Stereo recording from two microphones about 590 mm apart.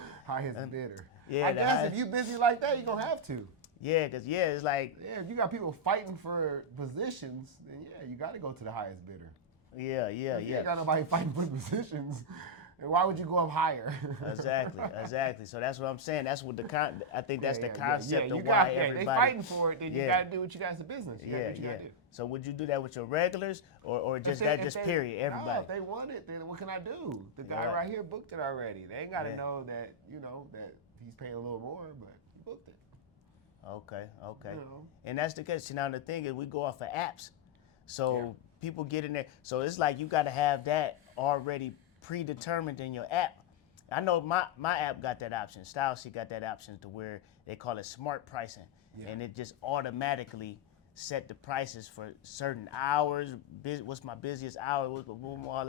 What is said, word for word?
Highest um, bidder. Yeah, I guess highest. If you busy like that, you're going to have to. Yeah, because, yeah, it's like... Yeah, if you got people fighting for positions, then, yeah, you got to go to the highest bidder. Yeah, yeah, if yeah. You ain't got nobody fighting for positions. Why would you go up higher? Exactly, exactly. So that's what I'm saying. That's what the con. I think that's yeah, the yeah, concept yeah, yeah. of why got, everybody. Yeah, they fighting for it. Then yeah. you got to do what you got as a business. You yeah, do what you yeah. Gotta do. So would you do that with your regulars, or, or just they, that just they, period? Everybody. No, if they want it, then what can I do? The guy yeah. right here booked it already. They ain't got to yeah. know that you know that he's paying a little more, but he booked it. Okay, okay. You know. And that's the case. See, now the thing is, we go off of apps, so yeah. people get in there. So it's like you got to have that already predetermined in your app. I know my, my app got that option. StyleSeat got that option to where they call it smart pricing. Yeah. And it just automatically set the prices for certain hours. What's my busiest hour? All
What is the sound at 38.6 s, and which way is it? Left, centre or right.
Speech, left.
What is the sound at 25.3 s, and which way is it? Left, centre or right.
Speech, right.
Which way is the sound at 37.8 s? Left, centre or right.
Left.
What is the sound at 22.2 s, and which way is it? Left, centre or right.
Speech, left.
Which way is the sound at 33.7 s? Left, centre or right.
Left.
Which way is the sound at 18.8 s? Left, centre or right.
Right.